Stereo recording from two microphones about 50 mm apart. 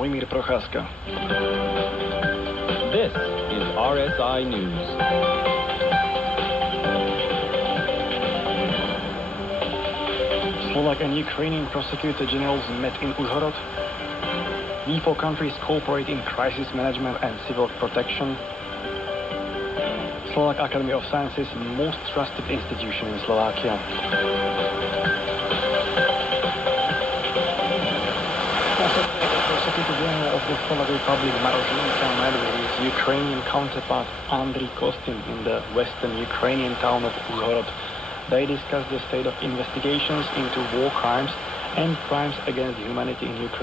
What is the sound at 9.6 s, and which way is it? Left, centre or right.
Speech, left.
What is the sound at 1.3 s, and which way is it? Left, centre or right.
Music, centre.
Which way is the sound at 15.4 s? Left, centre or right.
Left.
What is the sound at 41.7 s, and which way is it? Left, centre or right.
Speech, centre.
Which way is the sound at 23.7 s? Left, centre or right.
Centre.